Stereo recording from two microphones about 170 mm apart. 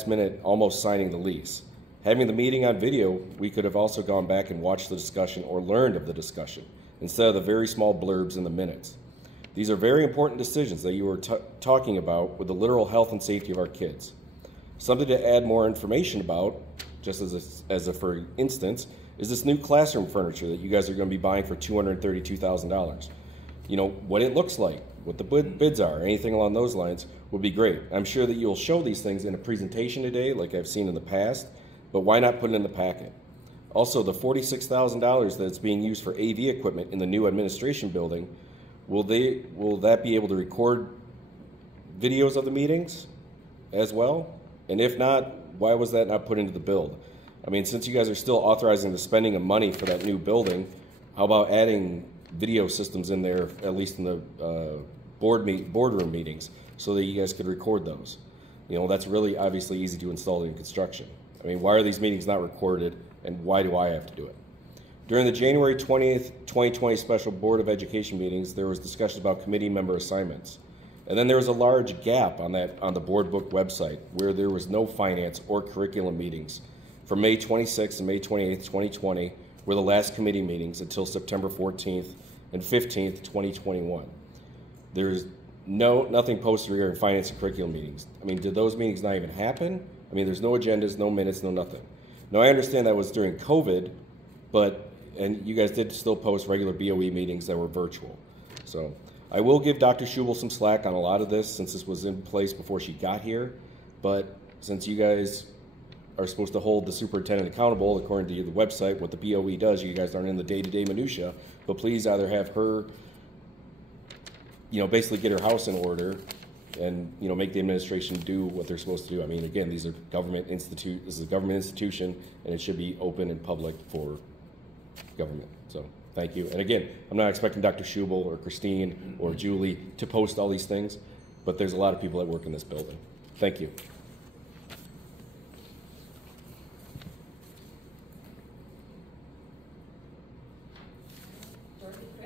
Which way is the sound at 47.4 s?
40° right (ahead or behind).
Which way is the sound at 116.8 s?
40° right (ahead or behind).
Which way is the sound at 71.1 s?
40° right (ahead or behind).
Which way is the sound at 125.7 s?
40° right (ahead or behind).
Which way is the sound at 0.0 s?
35° right (ahead or behind).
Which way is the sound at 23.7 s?
40° right (ahead or behind).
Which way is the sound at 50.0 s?
40° right (ahead or behind).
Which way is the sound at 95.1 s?
40° right (ahead or behind).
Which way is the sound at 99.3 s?
40° right (ahead or behind).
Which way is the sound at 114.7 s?
40° right (ahead or behind).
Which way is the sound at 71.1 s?
40° right (ahead or behind).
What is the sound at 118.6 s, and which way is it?
A man's voice, 45° right (ahead or behind).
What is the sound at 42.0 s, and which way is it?
A man's voice, 40° right (ahead or behind).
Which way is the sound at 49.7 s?
60° right (ahead or behind).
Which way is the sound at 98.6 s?
40° right (ahead or behind).